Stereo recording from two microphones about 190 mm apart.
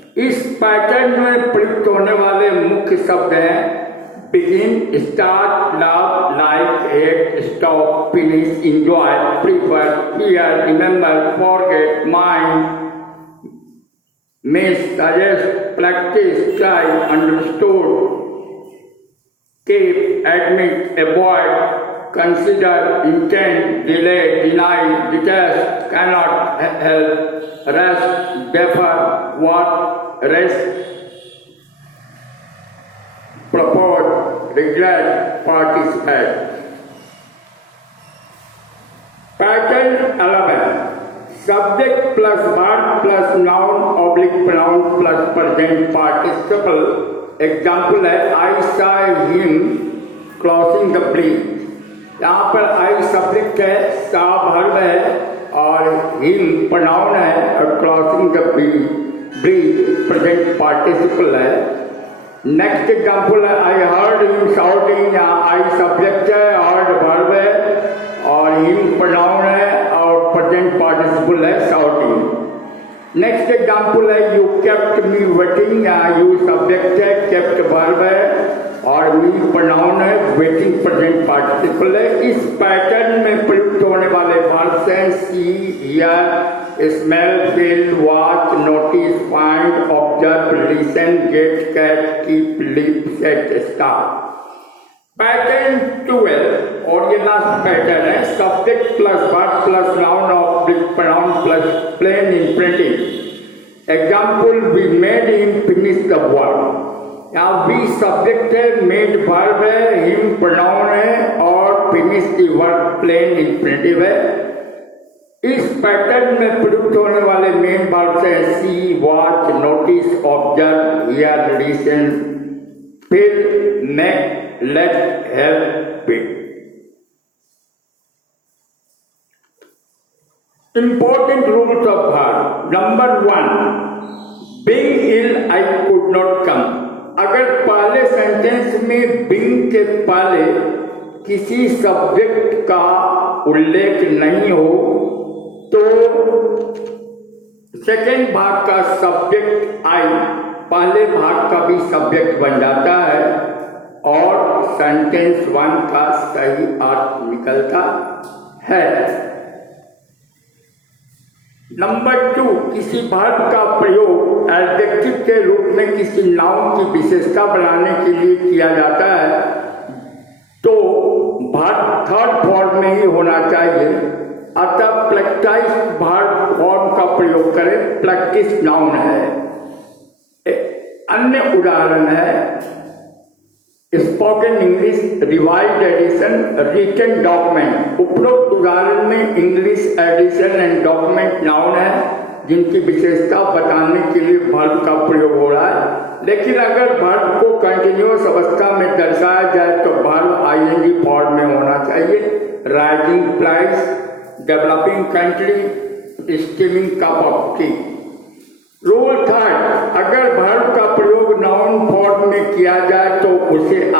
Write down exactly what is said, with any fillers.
इस पैटर्न में प्रयुक्त होने वाले मुख्य शब्द हैं begin, start, love, like, hate, stop, finish, enjoy, prefer, fear, remember, forget, mind, miss, suggest, practice, try, understood, keep, admit, avoid, consider, intend, delay, deny, detest, cannot help, rest, defer, what, rest, purport, regret, participate. Pattern eleven. Subject plus verb plus noun oblique pronoun plus present participle. Example है I saw him crossing the bridge. यहाँ पर I subject है, saw verb है और him pronoun है और crossing the bridge present participle है. Next example है I heard him shouting. यहाँ I सब्जेक्ट है, heard verb है और him pronoun है और present participle है shouting. नेक्स्ट एग्जाम्पल है you kept me waiting. You subject है, केप्ट वर्ब है और मी प्रोनाउन है, वेटिंग प्रेजेंट पार्टिसिपल है. इस पैटर्न में प्रयुक्त होने वाले वर्ब्स हैं सी, here, smell, feel, watch, notice, find, observe, listen, gate, catch, keep, live, set, start. Pattern twelve और ये लास्ट पैटर्न है subject plus verb plus noun oblique pronoun plus plane imprinting. Example we made him finish the work. यहाँ we subject है, made verb है, him pronoun है और finish the work plane इम्प्रिंटिव है. इस पैटर्न में प्रयुक्त होने वाले मेन वर्ब्स है सी, watch, notice, observe, here, listen, feel, make, let, help, pick. Important rules of verb. Number one, being ill, I could not come. अगर पहले सेंटेंस में being के पहले किसी सब्जेक्ट का उल्लेख नहीं हो तो सेकेंड भाग का सब्जेक्ट I पहले भाग का भी सब्जेक्ट बन जाता है और सेंटेंस वन का सही अर्थ निकलता है. नंबर टू, किसी वर्ब का प्रयोग एडजेक्टिव के रूप में किसी नाउन की विशेषता बनाने के लिए किया जाता है तो वर्ब थर्ड फॉर्म में ही होना चाहिए. अतः प्रैक्टिस वर्ब फॉर्म का प्रयोग करें. प्रैक्टिस नाउन है. अन्य उदाहरण है spoken English, revised addition, written document. उपरोक्त उदाहरण में English edition and document noun है जिनकी विशेषता बताने के लिए वर्ब का प्रयोग हो रहा है. लेकिन अगर वर्ब को कंटिन्यूअस अवस्था में दर्शाया जाए तो वर्ब आईएनजी फॉर्म में होना चाहिए. Rising price, developing country, steaming cup of T. Rule third, अगर वर्ब का प्रयोग नाउन फॉर्म में किया जाए तो उसे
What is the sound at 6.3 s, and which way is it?
A man's voice, 55° left (ahead or behind).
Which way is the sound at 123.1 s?
55° left (ahead or behind).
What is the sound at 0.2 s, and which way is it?
A man's voice, 55° left (ahead or behind).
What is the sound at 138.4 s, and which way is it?
Music, 55° left (ahead or behind).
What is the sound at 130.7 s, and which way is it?
Speech, 55° left (ahead or behind).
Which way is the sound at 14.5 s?
55° left (ahead or behind).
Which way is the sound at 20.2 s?
55° left (ahead or behind).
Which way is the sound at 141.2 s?
55° left (ahead or behind).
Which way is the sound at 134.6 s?
55° left (ahead or behind).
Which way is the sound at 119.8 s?
55° left (ahead or behind).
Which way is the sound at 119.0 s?
55° left (ahead or behind).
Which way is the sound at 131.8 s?
55° left (ahead or behind).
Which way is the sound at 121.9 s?
50° left (ahead or behind).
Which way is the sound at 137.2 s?
55° left (ahead or behind).